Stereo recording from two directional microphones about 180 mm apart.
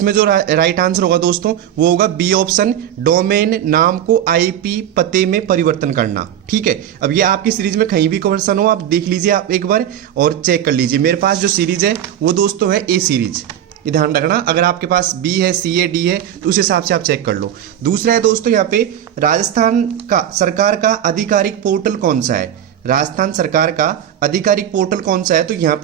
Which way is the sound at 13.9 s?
50° right (ahead or behind).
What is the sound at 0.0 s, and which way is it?
Speech, 55° right (ahead or behind).